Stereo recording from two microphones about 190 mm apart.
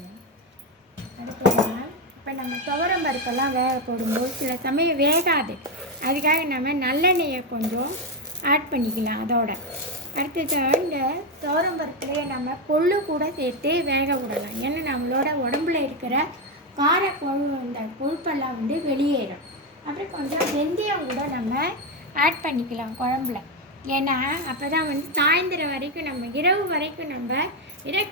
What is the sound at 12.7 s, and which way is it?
A woman's voice, 55° right (ahead or behind).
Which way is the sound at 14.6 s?
70° right (ahead or behind).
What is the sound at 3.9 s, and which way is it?
A woman's voice, 65° right (ahead or behind).